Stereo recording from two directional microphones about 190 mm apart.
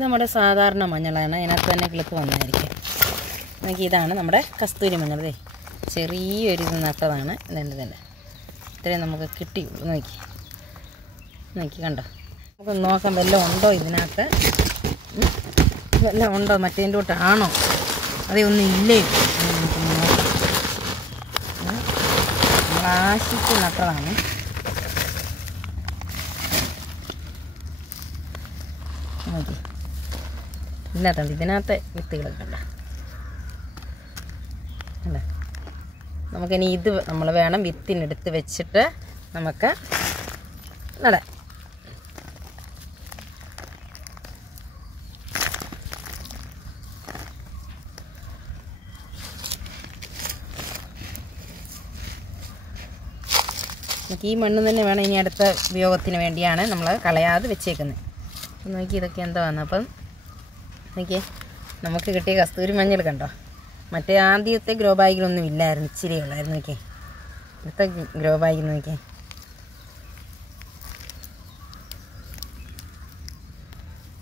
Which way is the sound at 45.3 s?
10° right (ahead or behind).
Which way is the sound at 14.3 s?
55° right (ahead or behind).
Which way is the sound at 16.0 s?
20° right (ahead or behind).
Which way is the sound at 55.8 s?
Centre (ahead or behind).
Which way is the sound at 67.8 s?
10° right (ahead or behind).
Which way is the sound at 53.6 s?
25° right (ahead or behind).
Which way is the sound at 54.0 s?
35° right (ahead or behind).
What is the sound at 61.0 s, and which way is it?
Speech, 10° right (ahead or behind).